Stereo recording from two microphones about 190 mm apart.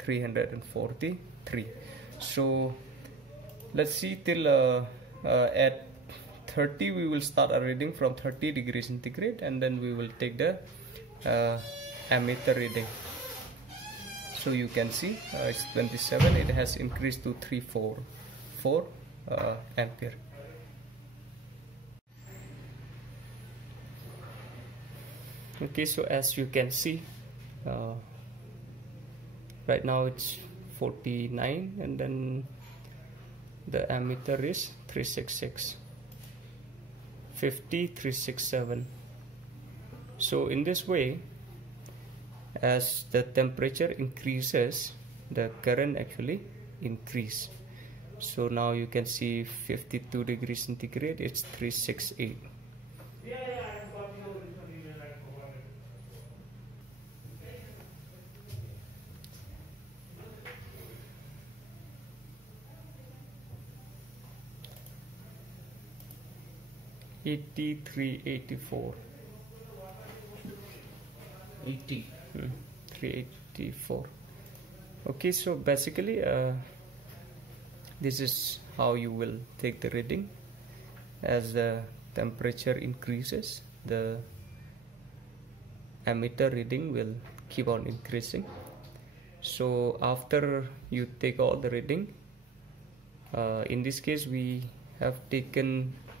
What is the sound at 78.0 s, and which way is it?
Speech, 55° right (ahead or behind).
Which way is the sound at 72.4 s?
50° right (ahead or behind).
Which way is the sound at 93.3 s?
50° right (ahead or behind).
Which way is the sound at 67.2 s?
50° right (ahead or behind).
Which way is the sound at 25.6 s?
45° right (ahead or behind).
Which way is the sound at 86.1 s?
60° right (ahead or behind).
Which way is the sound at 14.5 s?
70° right (ahead or behind).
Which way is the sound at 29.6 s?
45° right (ahead or behind).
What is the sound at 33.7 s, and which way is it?
Speech, 40° right (ahead or behind).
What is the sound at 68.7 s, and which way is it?
Speech, 65° right (ahead or behind).